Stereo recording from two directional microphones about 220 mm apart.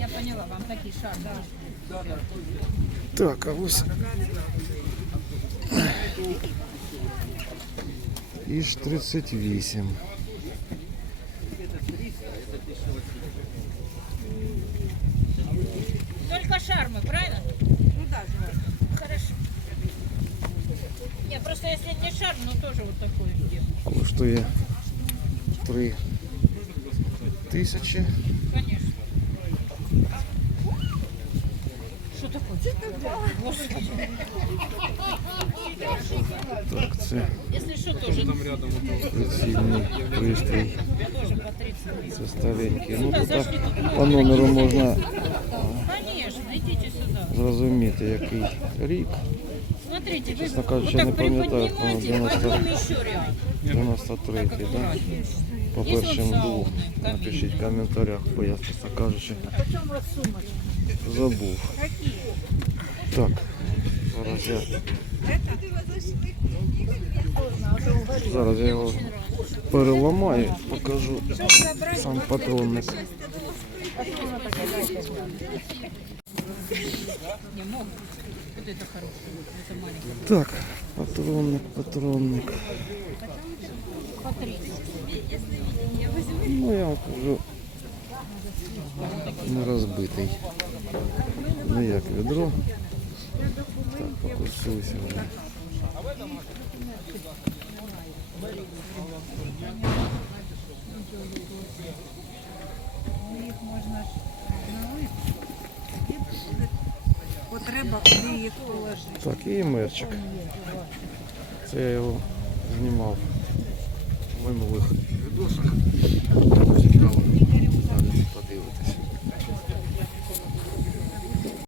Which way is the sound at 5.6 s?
25° right (ahead or behind).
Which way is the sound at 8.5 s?
15° right (ahead or behind).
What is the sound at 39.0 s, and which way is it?
Speech, 35° right (ahead or behind).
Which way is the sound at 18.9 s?
55° right (ahead or behind).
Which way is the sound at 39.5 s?
50° right (ahead or behind).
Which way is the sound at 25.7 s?
20° right (ahead or behind).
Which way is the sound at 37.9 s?
55° right (ahead or behind).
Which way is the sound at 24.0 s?
15° right (ahead or behind).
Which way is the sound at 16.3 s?
55° right (ahead or behind).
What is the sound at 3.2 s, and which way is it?
Speech, 15° right (ahead or behind).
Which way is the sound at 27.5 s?
20° right (ahead or behind).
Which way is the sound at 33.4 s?
45° right (ahead or behind).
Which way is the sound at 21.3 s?
55° right (ahead or behind).